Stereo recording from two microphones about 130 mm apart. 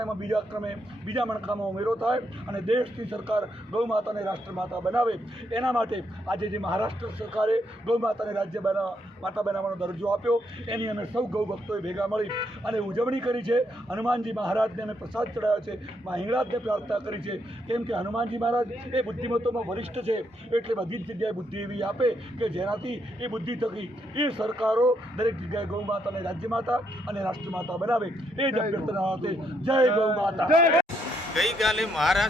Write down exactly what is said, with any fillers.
એમાં બીજા ક્રમે બીજા મણકામાં ઉમેરો થાય અને દેશની સરકાર ગૌ માતાને રાષ્ટ્રમાતા બનાવે એના માટે આજે જે મહારાષ્ટ્ર સરકારે ગૌ માતાને રાજ્ય માતા બનાવવાનો દરજ્જો આપ્યો એની અમે સૌ ગૌ ભક્તોએ ભેગા મળી અને ઉજવણી કરી છે। હનુમાનજી મહારાજને અમે પ્રસાદ ચડાવ્યો છે, મા હિંગળાજને પ્રાર્થના કરી છે, કેમ કે હનુમાનજી મહારાજ એ બુદ્ધિમત્તોમાં વરિષ્ઠ છે એટલે બધી જ જગ્યાએ બુદ્ધિ એવી આપે કે જેનાથી એ બુદ્ધિ થકી એ સરકારો દરેક જગ્યાએ ગૌ માતાને રાજ્ય માતા અને રાષ્ટ્ર માતા બનાવે એ જ અભ્યર્થના સાથે જય ગૌ માતા। ગઈકાલે મહારાષ્ટ્ર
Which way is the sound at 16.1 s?
40° right (ahead or behind).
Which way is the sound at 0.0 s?
35° right (ahead or behind).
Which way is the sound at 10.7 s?
35° right (ahead or behind).